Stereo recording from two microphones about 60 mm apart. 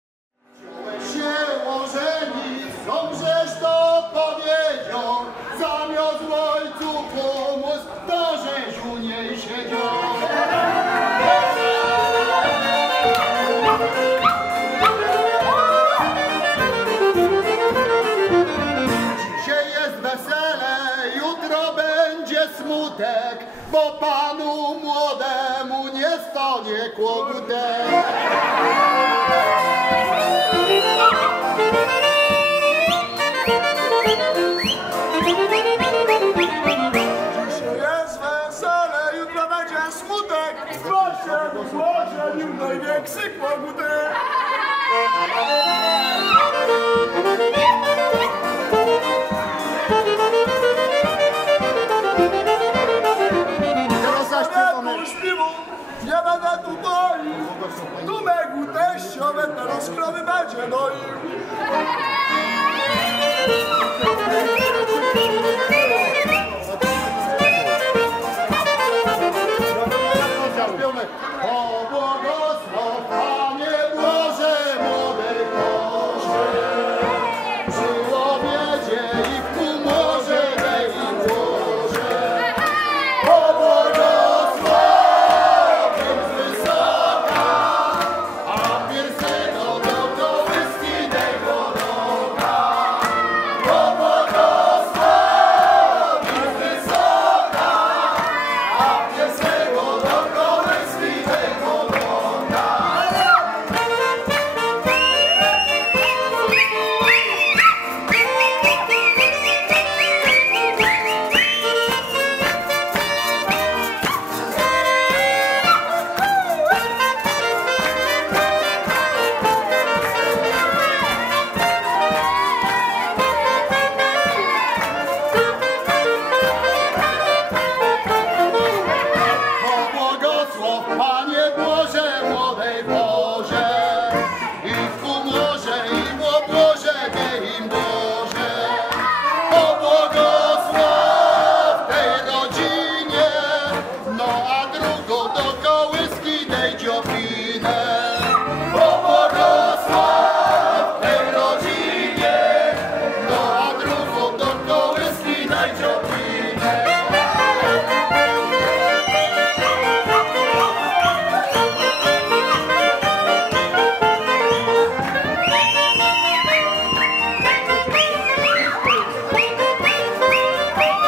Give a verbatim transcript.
Wziąłeś się ożenić, żeś to powiedział, zamiast ojcu pomóc, to żeś u niej siedział. Dzisiaj jest wesele, jutro będzie smutek, bo panu młodemu nie stanie kłobutek. Dzisiaj jest wesele, jutro będzie smutek, bo się złożenił największy kłobutek. Nie będę tu doił, tu megu teściowe, teraz krowy będzie doił. O błogosław, Panie Boże, młodej porze, przy obiedzie i w humorze dej im łoże. O błogosław,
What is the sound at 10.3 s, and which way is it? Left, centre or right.
Music, centre.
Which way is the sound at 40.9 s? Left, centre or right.
Centre.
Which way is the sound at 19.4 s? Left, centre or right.
Right.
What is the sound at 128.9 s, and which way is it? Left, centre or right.
Children playing, left.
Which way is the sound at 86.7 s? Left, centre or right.
Centre.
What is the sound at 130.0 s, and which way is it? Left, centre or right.
Music, right.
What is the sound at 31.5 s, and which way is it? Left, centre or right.
Music, centre.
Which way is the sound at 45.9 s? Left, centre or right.
Centre.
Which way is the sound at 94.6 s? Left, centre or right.
Centre.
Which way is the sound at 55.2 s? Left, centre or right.
Centre.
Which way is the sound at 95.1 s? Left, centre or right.
Right.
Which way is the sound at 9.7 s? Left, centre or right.
Right.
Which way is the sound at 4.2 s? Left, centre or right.
Right.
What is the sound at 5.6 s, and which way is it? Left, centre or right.
Music, right.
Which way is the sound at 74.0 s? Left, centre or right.
Left.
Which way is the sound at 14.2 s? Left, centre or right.
Centre.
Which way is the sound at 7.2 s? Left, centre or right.
Right.